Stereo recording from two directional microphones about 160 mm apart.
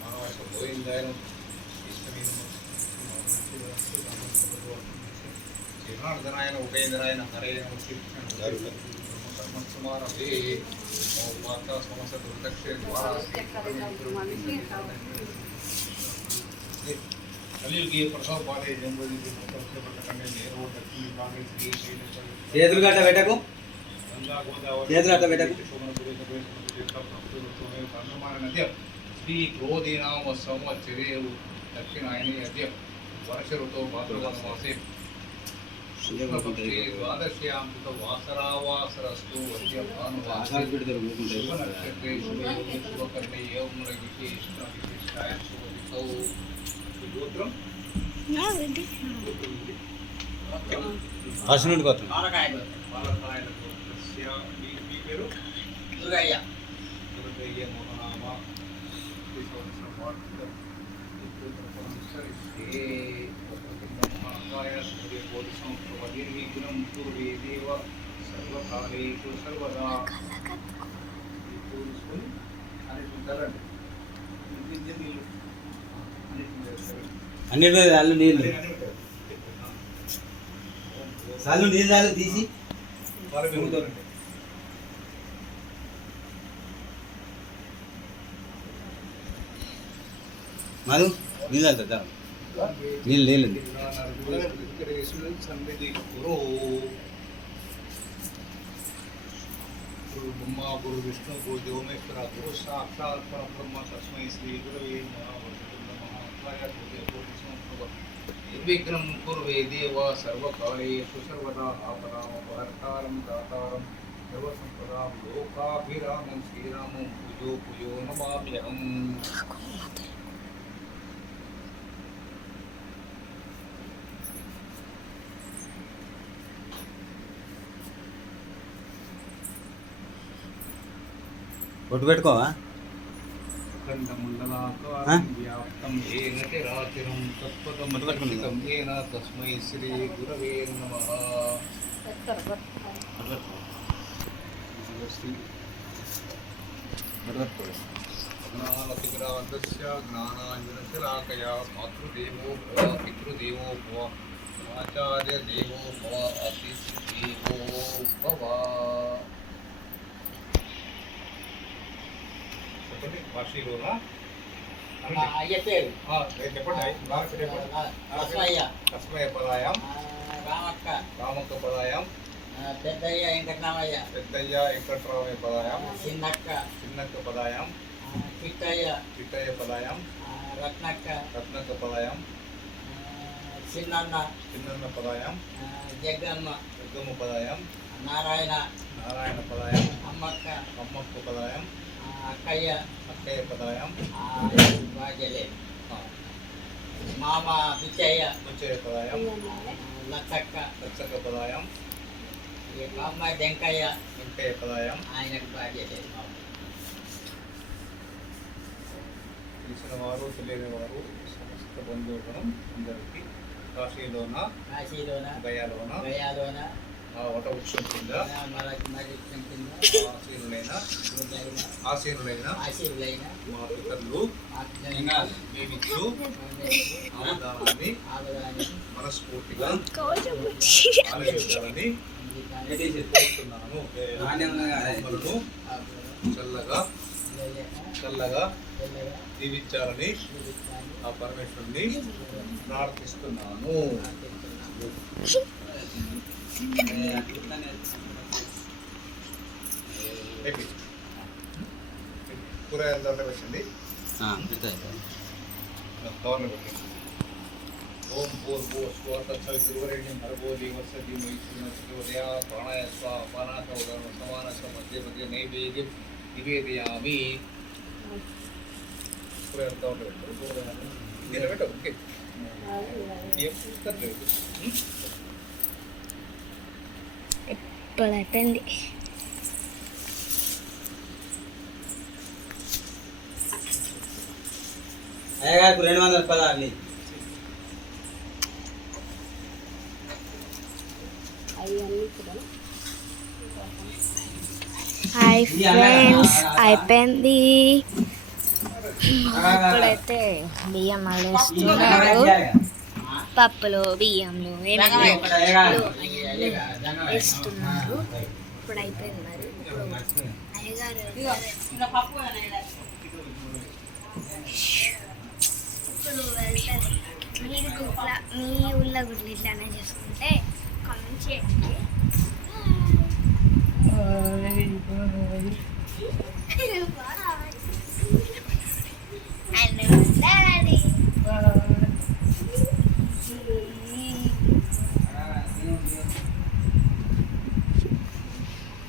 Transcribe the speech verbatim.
뭐 എന്തായാലും జనార్దనాయన ఉపేంద్రాయన హరే బ్రహ్మకుమార హే వార్త సమస్త దుర్దక్షే ద్వారా కలియుగ ప్రసవ పాలే జంబోది పట్టకండి నేరు దక్షిణ కాంగ్రెస్ చేతులుగట్ట పెట్టకు చేతులట్ట పెట్టకు శ్రీ క్రోధీనామ సంవత్సరే దక్షిణాయని అద్య వర్ష ఋతో భాద్రపద మాసే ద్వాదశ్యాం వాసరావాసరస్తు అద్య భానువాసే శుభ నక్షత్రే శుభకర్ణే ఏం విశేష విశిష్టాయ శుభ గోత్రం అశ్వినుడి గోత్రం పాలకాయ పాలకాయ గోత్రస్య మీ పేరు దుర్గయ్య దుర్గయ్య మోహనామ ఈ సంవత్సరం వార్షిక అనుసరిస్తే మహాకాయ సూర్య కోటి సంవత్సరం నిర్విఘ్నం సూర్య దేవ సర్వకాలేషు సర్వదా చూసుకొని అనేటుంటారండి నీళ్ళు అన్నిటి మీద అల్లు నీళ్ళు సార్లు నీళ్ళు చాలు తీసి మధు నీళ్ళు అవుతుందా నీళ్ళు లేదండి గురు బ్రహ్మ గురు విష్ణు గురు దేవమేశ్వర గురు సాక్షాత్ పరబ్రహ్మ తస్మై శ్రీ గురవే నిర్విఘ్నం కుర్వే దేవ సర్వకాలేషు సర్వదా ఆపదామపహర్తారం దాతారం సర్వసంపదాం లోకాభిరామం శ్రీరామం పూజో పూజో నమామ్యహం. కొట్టు పెట్టుకోవా వ్యాప్తం ఏన చరాచరం తత్పదం ఏన తస్మై శ్రీ గురవే నమః. జ్ఞానతిగ్రాంతస్య జ్ఞానాంజనశలాకయా మాతృదేవో భవ పితృదేవో భవ ఆచార్యదేవో భవ అతిథిదేవో భవ. వార్షికలోనా అయ్య పేరు చెప్పండి. కస్మయ్య పదాయం రామక్క రామక్క పదాయం పెద్దయ్య వెంకట్రామయ్య పెద్దయ్య వెంకట్రామయ్య పదాయం చిన్నక్క చిన్నక్క పదాయం చిట్టయ్య చిట్టయ్య పదాయం రత్నక్క రత్నక్క పదాయం చిన్నన్న చిన్నన్న పదాయం, జగ్గమ్మ జగ్గమ్మ పదాయం, నారాయణ నారాయణ పదాయం, అమ్మక్క అమ్మక్క పదాయం, అక్కయ్య అక్కయ్య పదాయం, భాగ్యలే మామ బుచ్చయ్య బుచ్చయ్య పదాయం, లచ్చక్క లచ్చక్క పదాయం, అమ్మాయి వెంకయ్య వెంకయ్య పదాయం, ఆయనకు భాగ్యలే. తెలిసిన వారు తెలియని వారు సమస్త బంధువులను అందరికీ కాశీలోన కాశీలోన గయాలోన గయాలోన ఆ వటవృక్షం కింద ఆశీనులైన ఆశీనులైన ఆశీనులైన మా పితరులు మేమిచ్చు ఆవదానాన్ని మనస్ఫూర్తిగా ఆలోచించాలని కోరుతున్నాను. చల్లగా చల్లగా జీవించాలని ఆ పరమేశ్వరుని ప్రార్థిస్తున్నాను. కూరగాయల దండ పెట్టండి, కవర్లో పెట్టండి. ఓం భూర్ భూ స్వ తత్సవితుర్వరేణ్యం భర్గో దేవస్య ధీమహి ధియో ప్రాణాయ స్వాహా అపానాతో సమానస్య మధ్య మధ్య నైవేద్యం నివేదయామి. కూరగాయల దండ పెట్టండి, దీని పెట్ట ఓకే ఇప్పుడు అయిపోయింది. అయ్యగారికి రెండు వందల పదార్లు హాయ్ ఫ్రెండ్స్, అయిపోయింది. ఇప్పుడైతే బియ్యం వేస్తున్నారు, పప్పులు బియ్యంలో ఏమేమి వేస్తున్నారు. ఇప్పుడు అయిపోయింది. మరి అయ్యగారు ఇప్పుడు వెళ్తారు. మీరు గుట్లా మీ ఊళ్ళో గుడ్లు ఇట్లానే చేసుకుంటే కామెంట్ చేయండి.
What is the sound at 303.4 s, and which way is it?
A woman's voice, 30° right (ahead or behind).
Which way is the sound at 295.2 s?
25° right (ahead or behind).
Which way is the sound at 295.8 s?
45° right (ahead or behind).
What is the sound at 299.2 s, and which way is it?
A child's voice, 20° right (ahead or behind).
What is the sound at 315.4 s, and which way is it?
Keys jangling, centre (ahead or behind).